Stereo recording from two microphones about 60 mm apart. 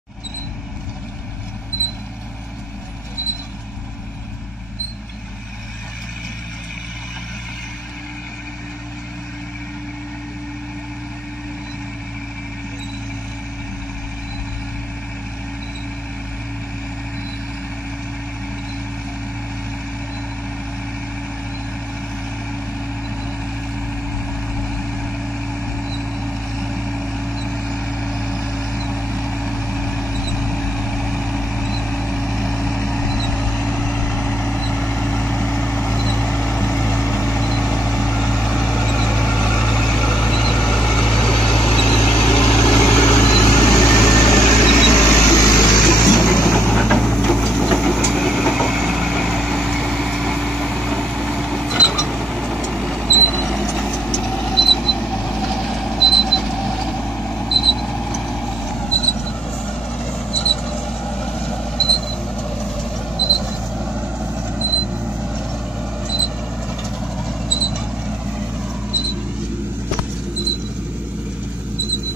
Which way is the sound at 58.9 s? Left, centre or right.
Left.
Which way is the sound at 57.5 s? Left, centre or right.
Centre.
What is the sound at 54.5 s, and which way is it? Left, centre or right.
Vehicle, centre.